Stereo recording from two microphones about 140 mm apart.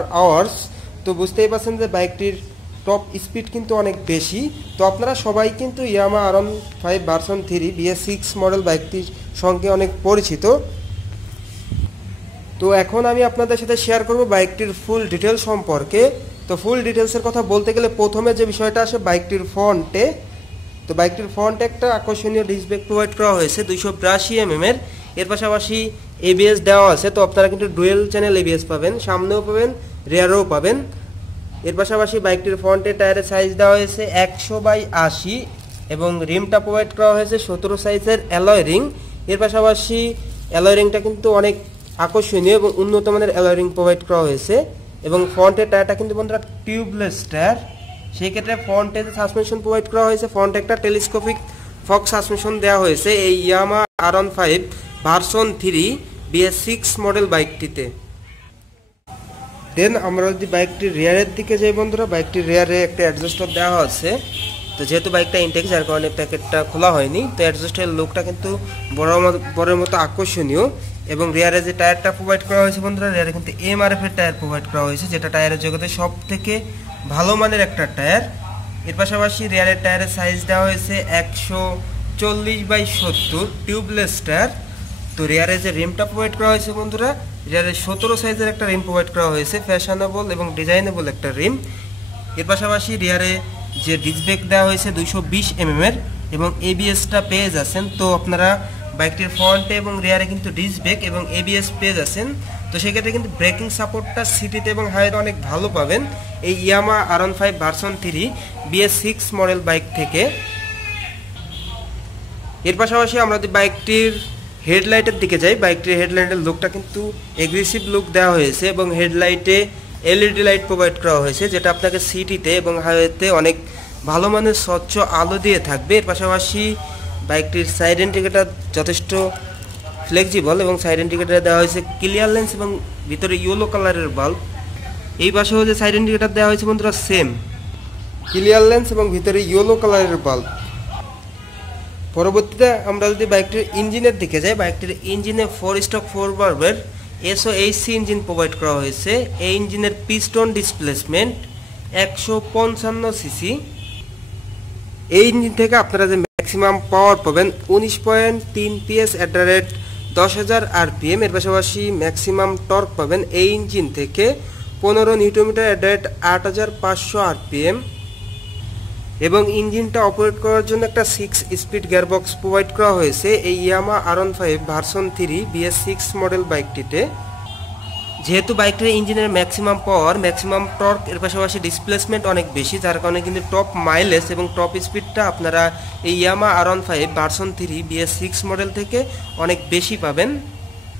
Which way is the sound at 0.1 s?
10° right (ahead or behind).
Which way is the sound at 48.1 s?
5° right (ahead or behind).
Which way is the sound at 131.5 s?
10° right (ahead or behind).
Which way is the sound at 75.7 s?
10° left (ahead or behind).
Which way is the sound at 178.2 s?
Centre (ahead or behind).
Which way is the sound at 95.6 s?
Centre (ahead or behind).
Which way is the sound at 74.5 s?
10° left (ahead or behind).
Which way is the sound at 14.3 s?
15° right (ahead or behind).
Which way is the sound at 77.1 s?
20° right (ahead or behind).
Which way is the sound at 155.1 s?
20° right (ahead or behind).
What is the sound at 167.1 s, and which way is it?
Speech, 15° right (ahead or behind).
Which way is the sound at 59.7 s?
10° right (ahead or behind).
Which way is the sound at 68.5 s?
Centre (ahead or behind).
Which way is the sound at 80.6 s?
15° right (ahead or behind).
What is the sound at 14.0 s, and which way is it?
Speech, 5° left (ahead or behind).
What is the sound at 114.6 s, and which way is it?
Speech, 10° right (ahead or behind).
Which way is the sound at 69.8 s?
15° right (ahead or behind).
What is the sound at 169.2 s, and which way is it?
Speech, 5° right (ahead or behind).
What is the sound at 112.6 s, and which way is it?
Speech, 5° right (ahead or behind).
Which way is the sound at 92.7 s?
Centre (ahead or behind).